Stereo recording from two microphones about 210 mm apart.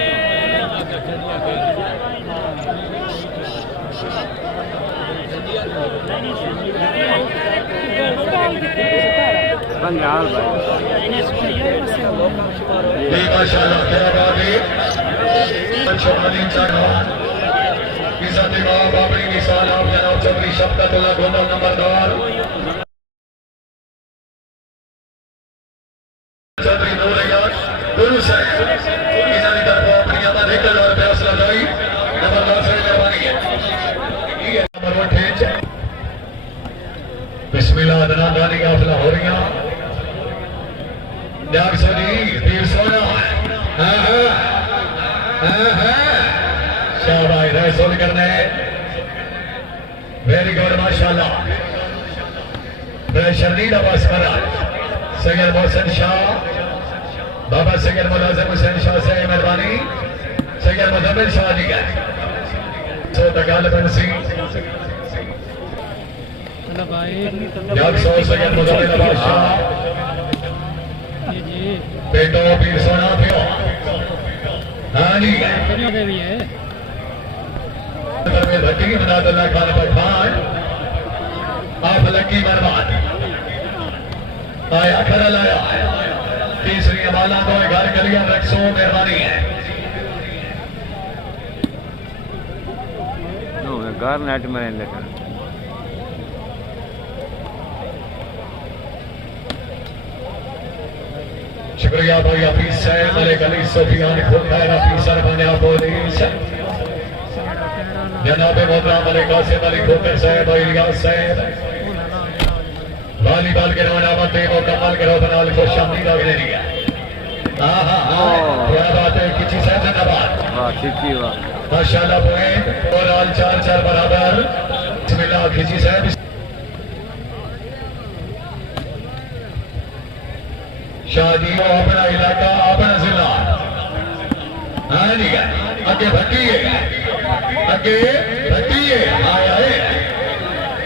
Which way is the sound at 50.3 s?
50° left (ahead or behind).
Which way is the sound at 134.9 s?
50° left (ahead or behind).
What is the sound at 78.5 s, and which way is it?
Speech, 45° left (ahead or behind).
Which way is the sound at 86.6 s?
50° left (ahead or behind).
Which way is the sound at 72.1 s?
50° left (ahead or behind).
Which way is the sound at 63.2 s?
45° left (ahead or behind).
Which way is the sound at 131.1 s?
45° left (ahead or behind).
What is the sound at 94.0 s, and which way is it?
Speech, 10° left (ahead or behind).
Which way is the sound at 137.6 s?
45° left (ahead or behind).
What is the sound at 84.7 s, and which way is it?
Speech, 50° left (ahead or behind).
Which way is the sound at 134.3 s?
25° left (ahead or behind).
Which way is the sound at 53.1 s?
50° left (ahead or behind).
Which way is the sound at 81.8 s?
50° left (ahead or behind).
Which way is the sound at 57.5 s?
45° left (ahead or behind).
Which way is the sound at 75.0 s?
45° left (ahead or behind).